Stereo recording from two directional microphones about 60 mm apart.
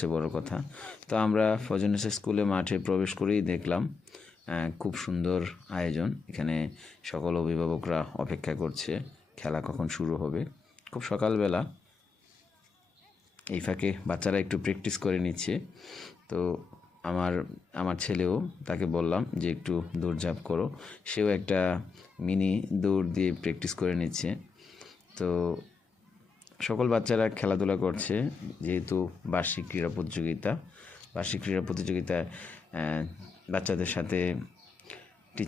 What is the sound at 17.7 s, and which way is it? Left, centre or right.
Speech, centre.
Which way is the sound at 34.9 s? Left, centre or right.
Left.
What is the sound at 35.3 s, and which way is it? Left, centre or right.
Speech, left.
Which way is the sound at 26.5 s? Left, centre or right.
Centre.